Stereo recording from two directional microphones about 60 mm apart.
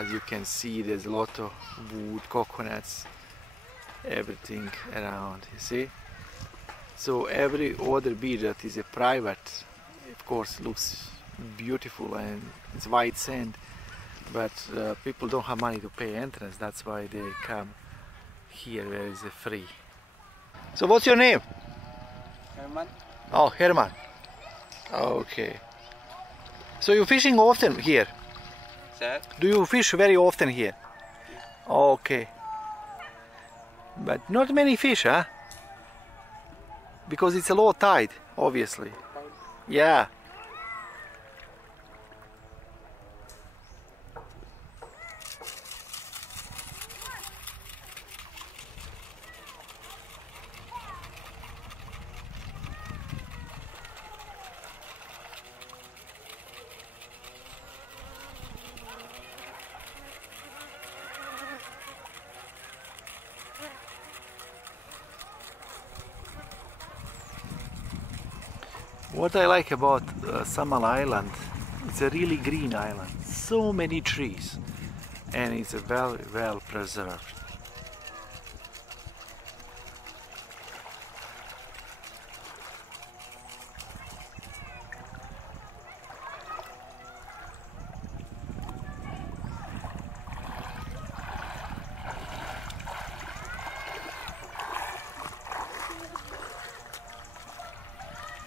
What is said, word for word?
As you can see, there's a lot of wood, coconuts, everything around, you see. So every other beach that is a private, of course, looks beautiful and it's white sand, but uh, people don't have money to pay entrance. That's why they come here where it's free. So what's your name? Herman. Oh, Herman. Okay. So you're fishing often here? Sir? Do you fish very often here? Yeah. Okay. But not many fish, huh? Because it's a low tide, obviously. Yeah. What I like about uh, Samal Island, it's a really green island, so many trees, and it's well, well preserved.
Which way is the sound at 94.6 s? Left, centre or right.
Left.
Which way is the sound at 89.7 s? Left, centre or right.
Right.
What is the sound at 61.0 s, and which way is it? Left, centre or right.
Insect, right.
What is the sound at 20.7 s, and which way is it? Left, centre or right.
Speech, centre.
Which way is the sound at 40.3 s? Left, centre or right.
Left.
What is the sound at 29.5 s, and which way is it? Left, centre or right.
Speech, centre.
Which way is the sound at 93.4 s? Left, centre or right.
Centre.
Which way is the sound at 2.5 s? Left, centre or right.
Centre.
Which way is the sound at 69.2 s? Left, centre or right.
Centre.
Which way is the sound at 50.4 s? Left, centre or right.
Centre.